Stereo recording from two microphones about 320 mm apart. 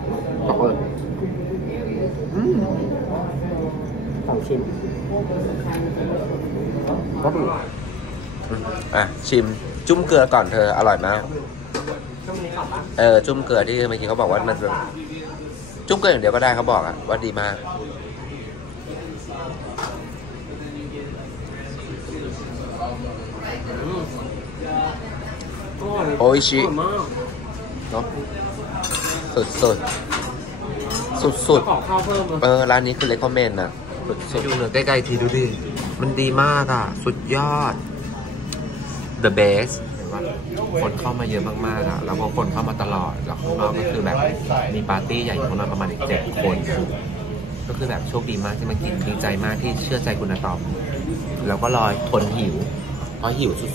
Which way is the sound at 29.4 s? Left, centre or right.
Centre.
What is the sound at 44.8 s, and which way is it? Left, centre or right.
A man's voice, centre.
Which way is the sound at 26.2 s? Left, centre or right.
Centre.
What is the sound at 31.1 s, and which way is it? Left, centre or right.
A man's voice, centre.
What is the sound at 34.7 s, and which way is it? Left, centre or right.
A man's voice, centre.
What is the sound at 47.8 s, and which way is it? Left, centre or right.
A man's voice, centre.